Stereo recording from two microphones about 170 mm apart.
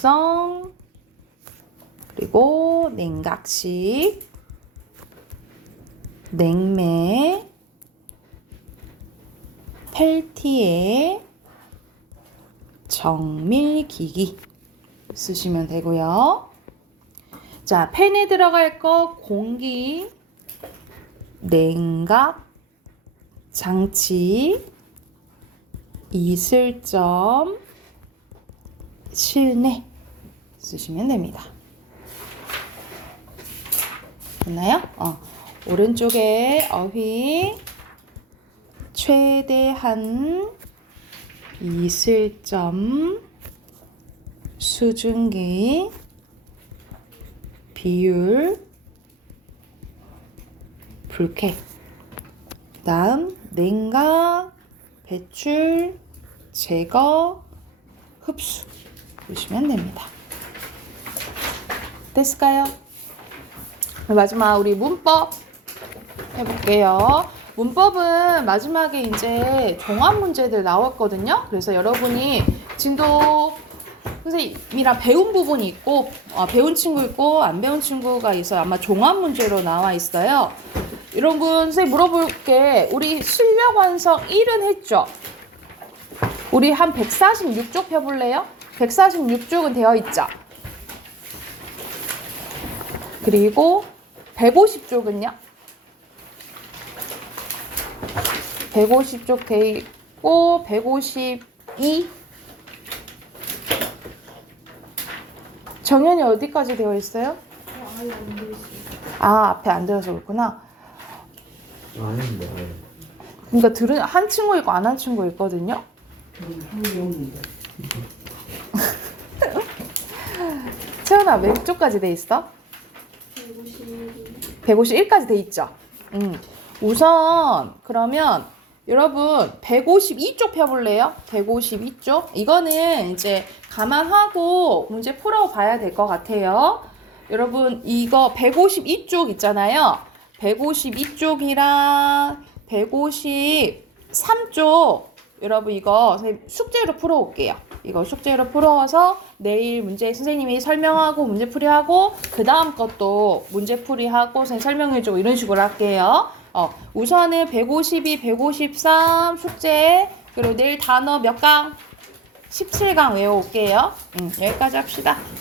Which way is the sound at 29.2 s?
30° right (ahead or behind).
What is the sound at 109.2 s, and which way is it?
A woman's voice, 10° right (ahead or behind).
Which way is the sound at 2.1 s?
30° right (ahead or behind).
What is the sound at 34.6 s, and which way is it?
Speech, 25° right (ahead or behind).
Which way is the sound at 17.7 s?
30° right (ahead or behind).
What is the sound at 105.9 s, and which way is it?
A woman's voice, 10° right (ahead or behind).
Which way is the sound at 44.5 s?
30° right (ahead or behind).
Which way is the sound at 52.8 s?
30° right (ahead or behind).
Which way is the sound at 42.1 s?
25° right (ahead or behind).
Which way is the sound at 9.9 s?
35° right (ahead or behind).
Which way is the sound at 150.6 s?
20° right (ahead or behind).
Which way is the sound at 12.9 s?
30° right (ahead or behind).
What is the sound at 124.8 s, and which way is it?
Speech, 10° right (ahead or behind).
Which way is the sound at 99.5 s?
5° right (ahead or behind).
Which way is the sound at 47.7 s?
30° right (ahead or behind).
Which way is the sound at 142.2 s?
25° right (ahead or behind).